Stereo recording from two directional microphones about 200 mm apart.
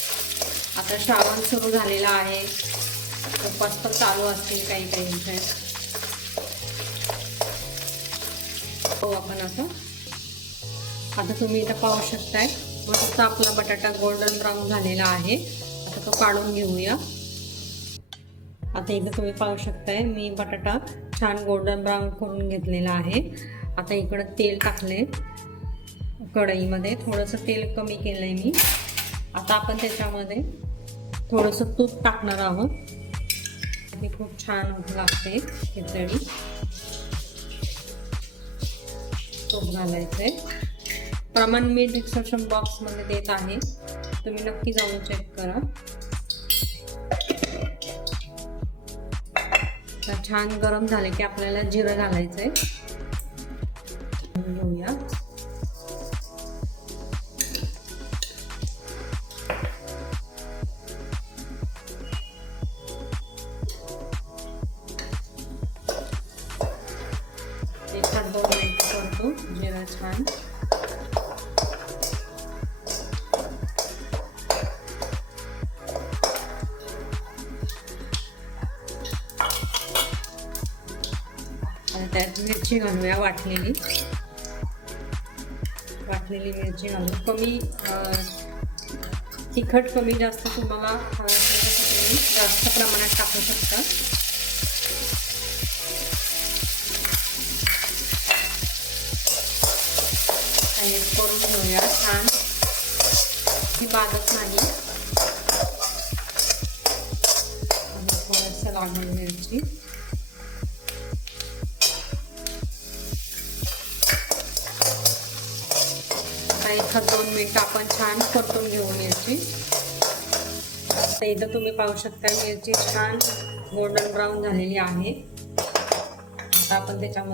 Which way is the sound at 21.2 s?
35° right (ahead or behind).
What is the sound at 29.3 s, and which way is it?
A woman's voice, 45° right (ahead or behind).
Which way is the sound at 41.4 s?
60° right (ahead or behind).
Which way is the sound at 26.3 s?
50° right (ahead or behind).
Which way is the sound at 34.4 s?
55° right (ahead or behind).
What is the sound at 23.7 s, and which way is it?
A woman's voice, 50° right (ahead or behind).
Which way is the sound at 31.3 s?
25° right (ahead or behind).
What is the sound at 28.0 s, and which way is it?
Music, 40° right (ahead or behind).